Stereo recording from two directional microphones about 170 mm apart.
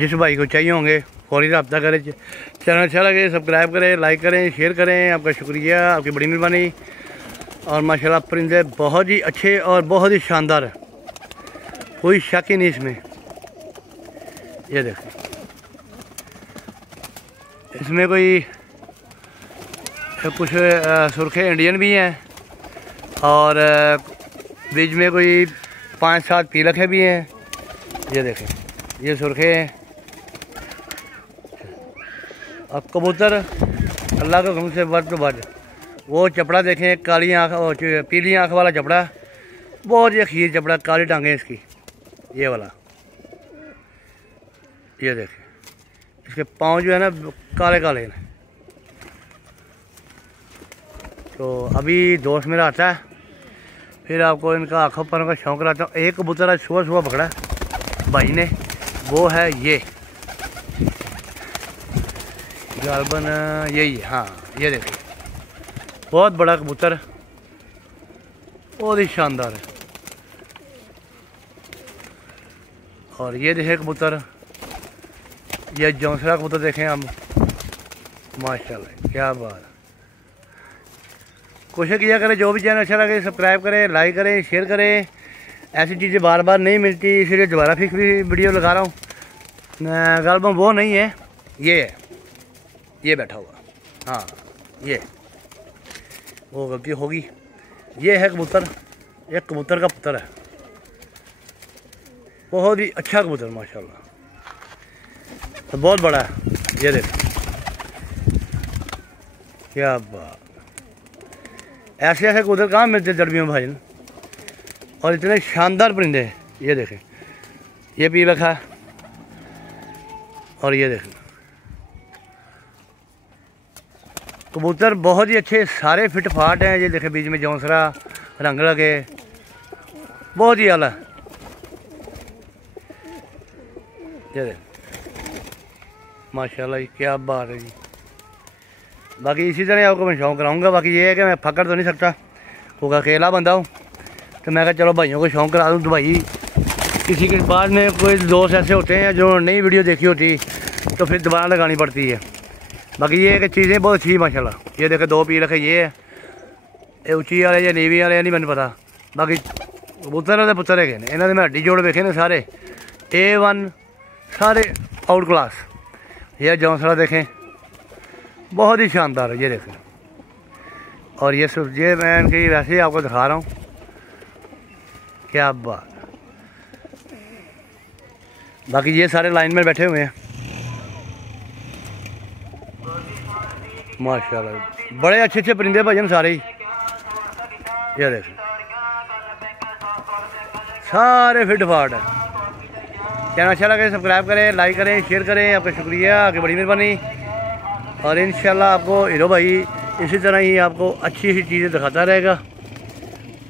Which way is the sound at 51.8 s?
15° left (ahead or behind).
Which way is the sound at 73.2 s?
5° left (ahead or behind).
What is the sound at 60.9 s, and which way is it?
Bird, 5° left (ahead or behind).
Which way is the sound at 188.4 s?
35° right (ahead or behind).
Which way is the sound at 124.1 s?
10° right (ahead or behind).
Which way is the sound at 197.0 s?
45° right (ahead or behind).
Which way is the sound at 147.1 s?
35° left (ahead or behind).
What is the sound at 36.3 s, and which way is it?
Speech, 10° left (ahead or behind).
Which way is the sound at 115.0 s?
10° left (ahead or behind).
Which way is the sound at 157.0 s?
10° left (ahead or behind).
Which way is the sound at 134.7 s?
90° left.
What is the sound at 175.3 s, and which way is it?
Speech, 10° left (ahead or behind).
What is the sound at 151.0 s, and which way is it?
Speech, 15° left (ahead or behind).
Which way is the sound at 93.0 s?
10° left (ahead or behind).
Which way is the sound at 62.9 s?
15° right (ahead or behind).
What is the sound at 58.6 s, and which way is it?
Bird, 5° right (ahead or behind).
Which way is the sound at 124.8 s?
10° left (ahead or behind).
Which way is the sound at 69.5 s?
5° right (ahead or behind).